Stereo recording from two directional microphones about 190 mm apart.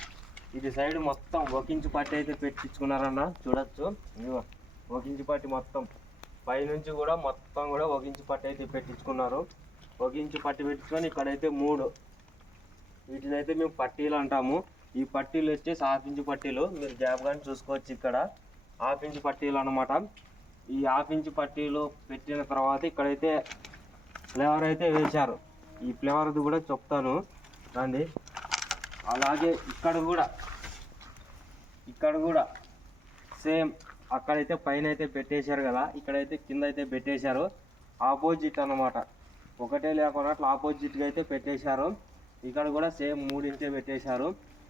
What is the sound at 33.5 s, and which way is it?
Speech, 10° right (ahead or behind).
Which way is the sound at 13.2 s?
10° left (ahead or behind).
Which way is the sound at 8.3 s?
15° left (ahead or behind).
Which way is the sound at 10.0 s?
5° left (ahead or behind).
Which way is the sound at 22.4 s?
5° left (ahead or behind).